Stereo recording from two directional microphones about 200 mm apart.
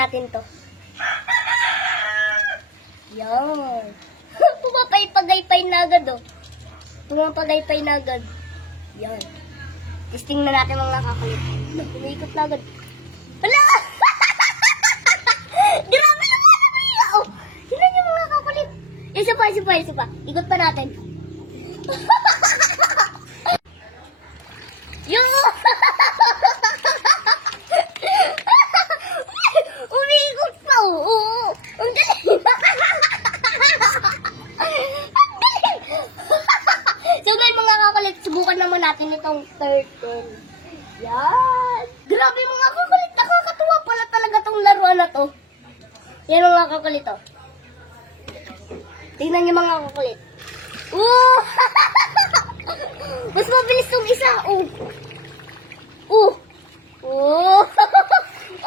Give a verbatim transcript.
natin to. Yan. Pumapay-pagaypay na agad, oh. Pumapagaypay na agad. Yan. Testing na natin mga kakalit. Umiikot na agad. Hala! Grabe naman naman yun, oh. Hinan yung mga kakalit. Isa pa, isa pa, isa pa. Ikot pa natin. Yung! Umiikot pa, oh. Ang galing. So guys mga kakalit, subukan naman natin itong turtle. Yan. Grabe mga kakalit, nakakatuwa pala talaga itong laruan na to. Yan mga kakalit, oh. Tingnan niyo mga kakalit. Uh! Mas mabilis itong isa. Oh. Oh. Oh.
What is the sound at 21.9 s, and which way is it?
Speech, 25° left (ahead or behind).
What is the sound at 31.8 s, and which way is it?
Laughter, 50° left (ahead or behind).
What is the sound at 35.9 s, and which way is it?
Baby laughter, 20° left (ahead or behind).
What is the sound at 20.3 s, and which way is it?
Speech, 20° left (ahead or behind).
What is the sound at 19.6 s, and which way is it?
A woman's voice, 40° left (ahead or behind).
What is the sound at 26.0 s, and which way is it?
Laughter, 55° left (ahead or behind).